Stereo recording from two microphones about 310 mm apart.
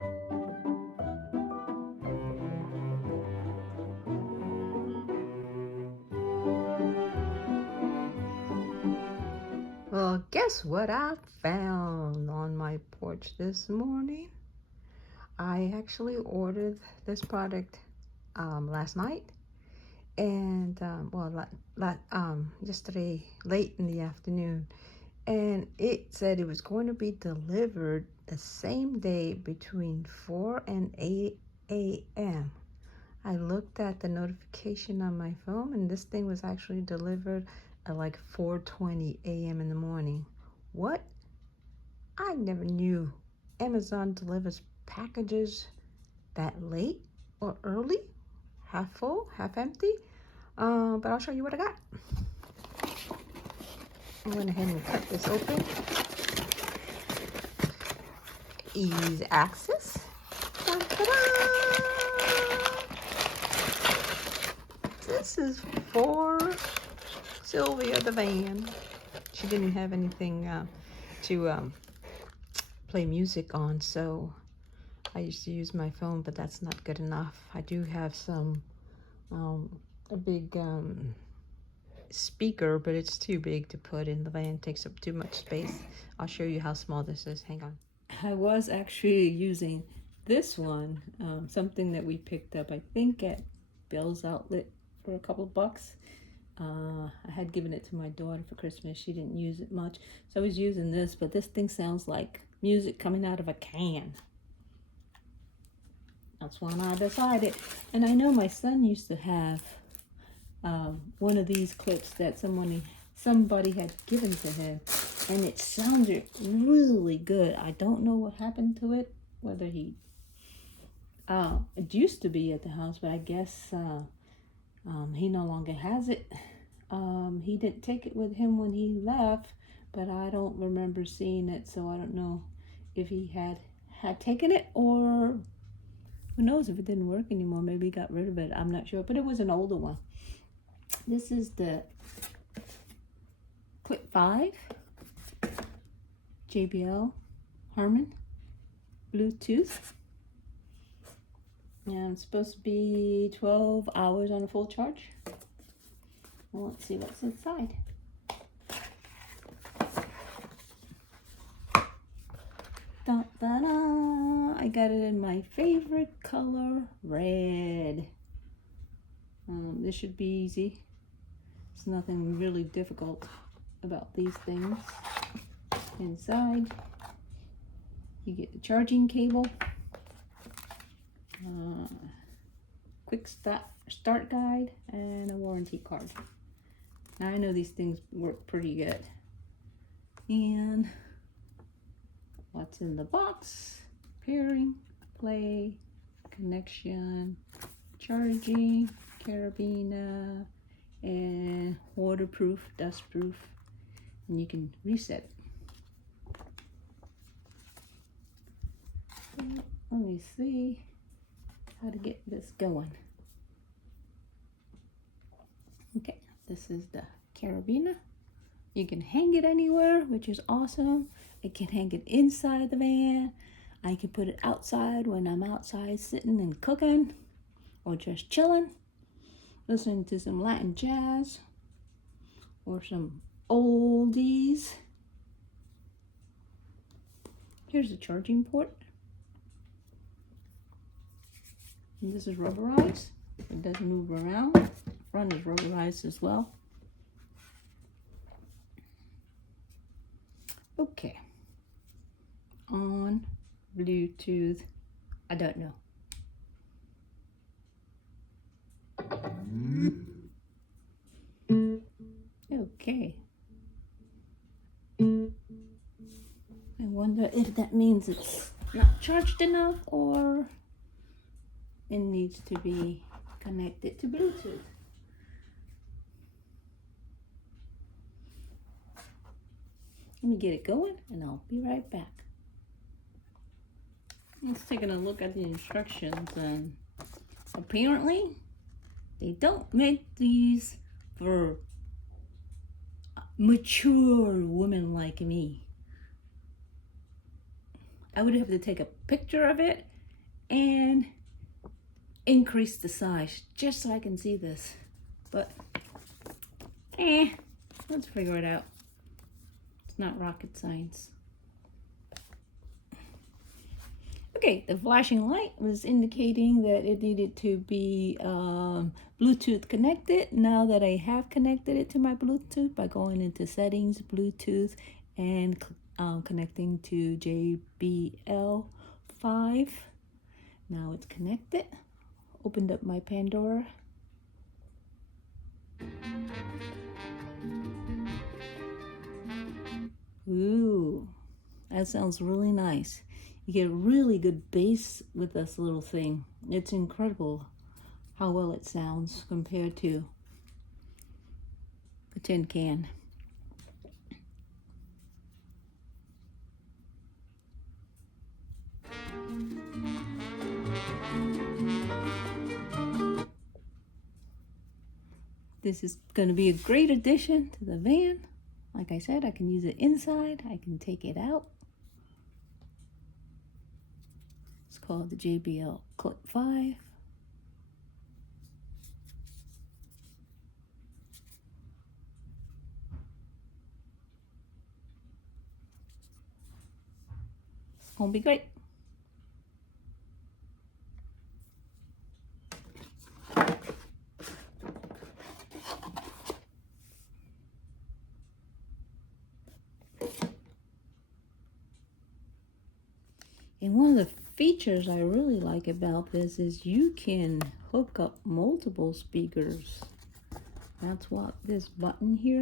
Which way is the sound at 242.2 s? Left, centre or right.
Left.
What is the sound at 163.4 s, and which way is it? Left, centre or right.
Speech, left.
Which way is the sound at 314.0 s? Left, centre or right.
Left.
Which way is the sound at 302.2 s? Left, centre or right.
Left.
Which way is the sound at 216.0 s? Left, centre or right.
Left.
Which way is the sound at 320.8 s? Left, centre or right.
Left.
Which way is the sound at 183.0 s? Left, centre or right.
Left.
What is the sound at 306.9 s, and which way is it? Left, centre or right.
A woman's voice, left.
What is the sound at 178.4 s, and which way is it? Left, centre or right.
Speech, left.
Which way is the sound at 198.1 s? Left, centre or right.
Left.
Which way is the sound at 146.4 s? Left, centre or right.
Left.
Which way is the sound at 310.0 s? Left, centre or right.
Left.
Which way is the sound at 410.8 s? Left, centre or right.
Left.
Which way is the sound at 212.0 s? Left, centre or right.
Left.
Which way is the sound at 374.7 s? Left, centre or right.
Left.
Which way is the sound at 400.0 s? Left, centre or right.
Centre.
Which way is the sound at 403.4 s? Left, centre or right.
Left.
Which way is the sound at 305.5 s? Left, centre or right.
Centre.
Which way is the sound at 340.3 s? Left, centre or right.
Left.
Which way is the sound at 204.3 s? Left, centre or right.
Left.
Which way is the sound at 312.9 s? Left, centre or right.
Left.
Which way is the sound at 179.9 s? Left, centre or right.
Centre.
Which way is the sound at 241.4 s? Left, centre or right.
Centre.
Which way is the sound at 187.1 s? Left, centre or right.
Left.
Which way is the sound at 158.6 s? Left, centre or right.
Centre.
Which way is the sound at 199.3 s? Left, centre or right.
Left.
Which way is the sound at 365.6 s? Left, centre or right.
Left.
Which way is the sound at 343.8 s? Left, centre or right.
Left.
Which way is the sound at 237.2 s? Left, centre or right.
Left.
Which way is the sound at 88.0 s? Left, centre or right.
Left.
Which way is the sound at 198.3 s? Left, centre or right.
Centre.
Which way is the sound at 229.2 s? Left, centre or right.
Centre.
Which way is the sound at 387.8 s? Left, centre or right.
Left.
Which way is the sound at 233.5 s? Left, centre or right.
Left.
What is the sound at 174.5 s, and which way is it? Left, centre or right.
Speech, centre.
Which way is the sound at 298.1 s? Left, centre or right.
Left.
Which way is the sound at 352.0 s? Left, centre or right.
Left.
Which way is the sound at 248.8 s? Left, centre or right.
Left.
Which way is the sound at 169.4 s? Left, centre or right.
Left.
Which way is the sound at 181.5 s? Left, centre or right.
Left.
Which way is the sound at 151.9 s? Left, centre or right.
Left.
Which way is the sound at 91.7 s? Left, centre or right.
Left.